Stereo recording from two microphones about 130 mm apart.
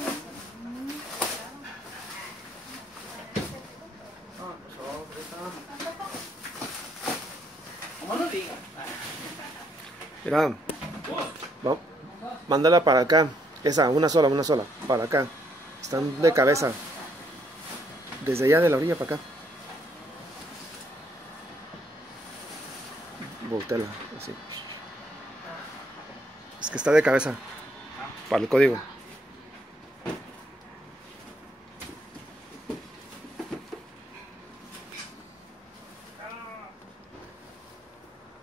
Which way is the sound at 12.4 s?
30° right (ahead or behind).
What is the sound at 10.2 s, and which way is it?
Speech, 5° left (ahead or behind).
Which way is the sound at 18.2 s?
20° right (ahead or behind).